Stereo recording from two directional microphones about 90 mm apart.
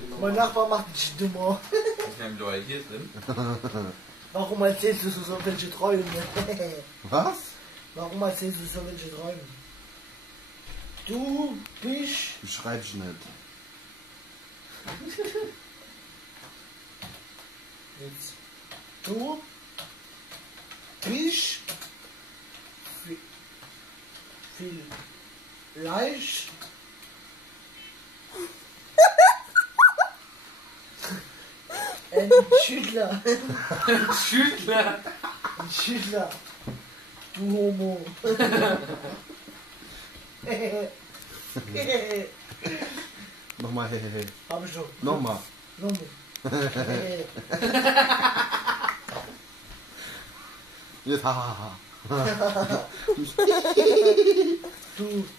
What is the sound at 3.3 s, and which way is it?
Speech, 40° right (ahead or behind).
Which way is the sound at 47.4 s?
45° right (ahead or behind).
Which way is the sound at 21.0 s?
30° right (ahead or behind).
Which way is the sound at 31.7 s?
40° left (ahead or behind).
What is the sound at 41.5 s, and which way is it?
Speech, 30° right (ahead or behind).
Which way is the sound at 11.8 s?
30° right (ahead or behind).